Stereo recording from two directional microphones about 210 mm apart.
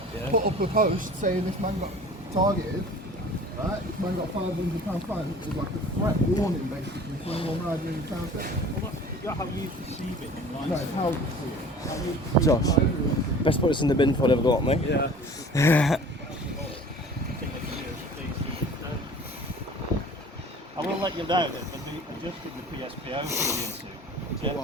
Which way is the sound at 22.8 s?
25° right (ahead or behind).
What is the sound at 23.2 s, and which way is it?
Speech, 15° right (ahead or behind).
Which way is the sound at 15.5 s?
10° left (ahead or behind).